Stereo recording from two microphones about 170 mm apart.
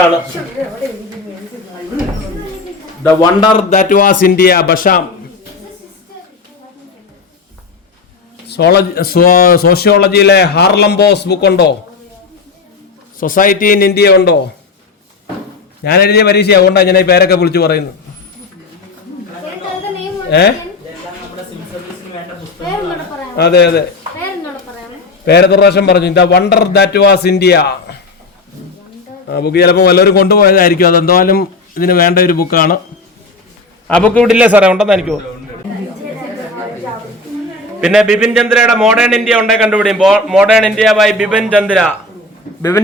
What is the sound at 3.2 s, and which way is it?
Speech, 30° left (ahead or behind).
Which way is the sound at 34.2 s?
5° right (ahead or behind).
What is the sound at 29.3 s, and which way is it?
A man's voice, 70° left (ahead or behind).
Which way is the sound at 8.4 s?
75° left (ahead or behind).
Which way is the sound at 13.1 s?
55° left (ahead or behind).